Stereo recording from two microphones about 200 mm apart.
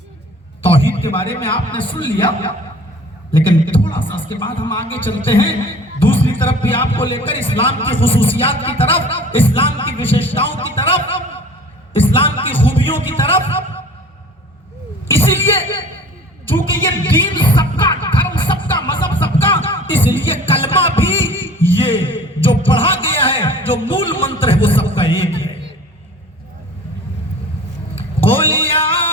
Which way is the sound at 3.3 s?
25° left (ahead or behind).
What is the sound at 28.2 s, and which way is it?
Music, 25° left (ahead or behind).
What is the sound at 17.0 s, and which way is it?
Music, 25° left (ahead or behind).